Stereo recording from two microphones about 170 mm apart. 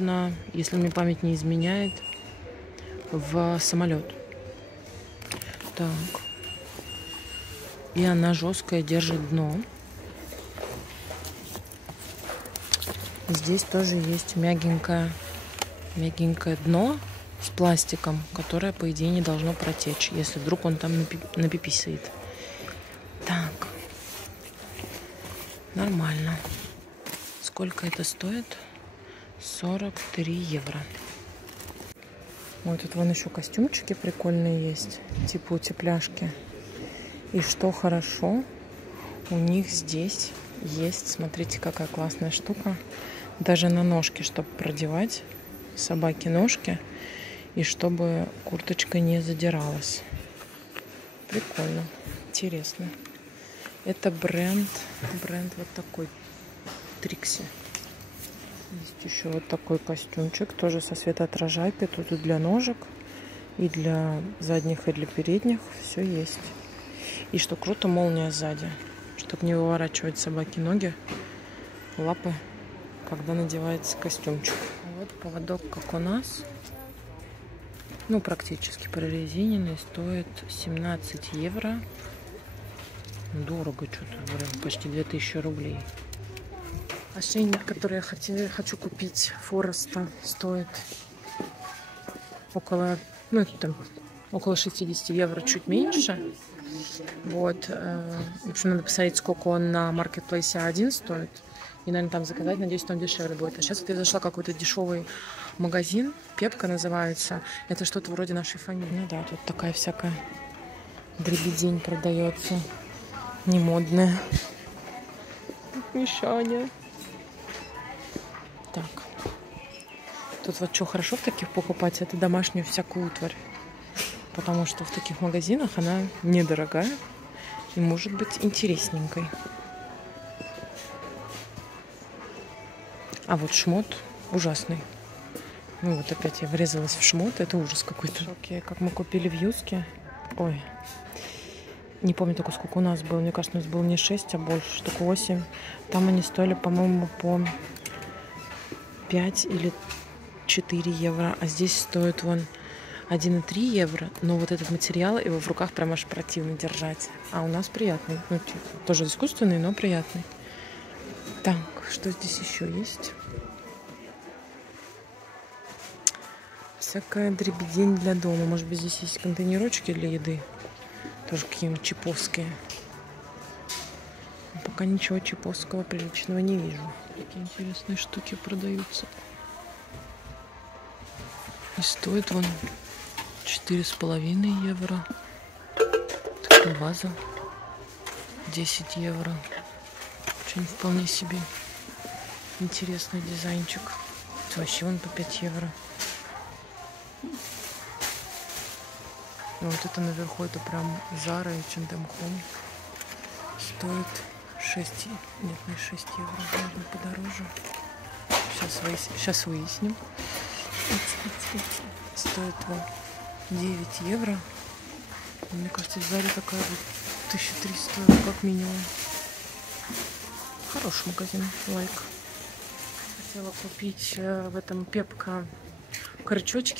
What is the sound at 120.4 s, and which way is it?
Speech, 20° right (ahead or behind).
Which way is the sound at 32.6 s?
10° right (ahead or behind).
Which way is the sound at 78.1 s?
15° right (ahead or behind).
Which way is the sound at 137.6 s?
30° right (ahead or behind).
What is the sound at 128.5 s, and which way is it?
Speech, 5° right (ahead or behind).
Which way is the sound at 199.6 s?
5° right (ahead or behind).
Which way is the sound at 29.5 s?
Centre (ahead or behind).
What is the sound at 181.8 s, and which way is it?
Speech, 5° right (ahead or behind).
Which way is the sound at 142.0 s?
Centre (ahead or behind).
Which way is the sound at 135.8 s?
15° right (ahead or behind).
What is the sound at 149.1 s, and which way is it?
Speech, 5° right (ahead or behind).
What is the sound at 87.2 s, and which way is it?
Speech, 10° left (ahead or behind).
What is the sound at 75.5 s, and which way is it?
Speech, 10° right (ahead or behind).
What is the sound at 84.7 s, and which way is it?
Speech, centre (ahead or behind).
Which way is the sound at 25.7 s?
10° left (ahead or behind).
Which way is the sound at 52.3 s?
5° left (ahead or behind).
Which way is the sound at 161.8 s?
15° right (ahead or behind).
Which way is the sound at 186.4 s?
10° right (ahead or behind).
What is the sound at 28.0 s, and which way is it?
Speech, centre (ahead or behind).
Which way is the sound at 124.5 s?
Centre (ahead or behind).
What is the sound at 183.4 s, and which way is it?
Speech, centre (ahead or behind).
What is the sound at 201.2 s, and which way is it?
Speech, 5° right (ahead or behind).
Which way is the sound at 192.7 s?
Centre (ahead or behind).